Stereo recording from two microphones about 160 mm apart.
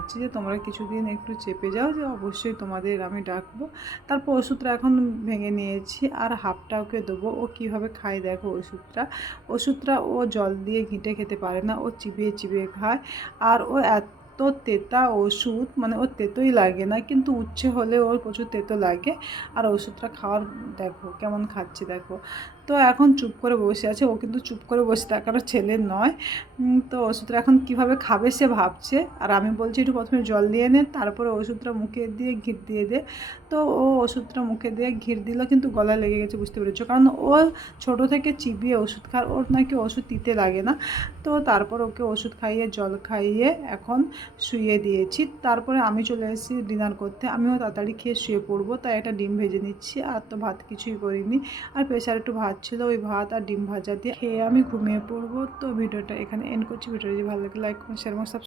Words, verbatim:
যে তোমরা কিছুদিন একটু চেপে যাও, যে অবশ্যই তোমাদের আমি ডাকবো। তারপর ওষুধটা এখন ভেঙে নিয়েছি, আর হাফটা ওকে দেবো। ও কীভাবে খায় দেখো ওষুধটা। ওষুধটা ও জল দিয়ে ঘিটে খেতে পারে না, ও চিবিয়ে চিবিয়ে খায়। আর ও এত তো তেতা ওষুধ, মানে ওর তেতোই লাগে না, কিন্তু উচ্ছে হলে ওর প্রচুর তেতো লাগে। আর ওষুধটা খাওয়ার দেখো কেমন খাচ্ছে দেখো। তো এখন চুপ করে বসে আছে, ও কিন্তু চুপ করে বসে থাকার ছেলে নয়। তো ওষুধটা এখন কিভাবে খাবে সে ভাবছে, আর আমি বলছি একটু প্রথমে জল দিয়ে নে, তারপরে ওষুধটা মুখে দিয়ে ঘিট দিয়ে দে। তো ও ওষুধটা মুখে দিয়ে ঘিট দিল, কিন্তু গলায় লেগে গেছে, বুঝতে পেরেছো, কারণ ও ছোটো থেকে চিবিয়ে ওষুধ খায়, ওর নাকি ওষুধ দিতে লাগে না। তো তারপর ওকে ওষুধ খাইয়ে জল খাইয়ে এখন শুয়ে দিয়েছি। তারপরে আমি চলে এসেছি ডিনার করতে, আমিও তাড়াতাড়ি খেয়ে শুয়ে পড়বো, তাই একটা ডিম ভেজে নিচ্ছি। আর তো ভাত কিছুই করিনি, আর প্রেশারে একটু ভাত ছিল, ওই ভাত আর ডিম ভাজা দিয়ে খেয়ে আমি ঘুমিয়ে পড়বো। তো ভিডিওটা এখানে এন্ড করছি। ভিডিওটা যদি ভালো লাগে লাইক শেয়ার এবং সাবস্ক্রাইব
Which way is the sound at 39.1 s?
25° right (ahead or behind).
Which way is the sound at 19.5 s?
25° right (ahead or behind).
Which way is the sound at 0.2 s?
20° right (ahead or behind).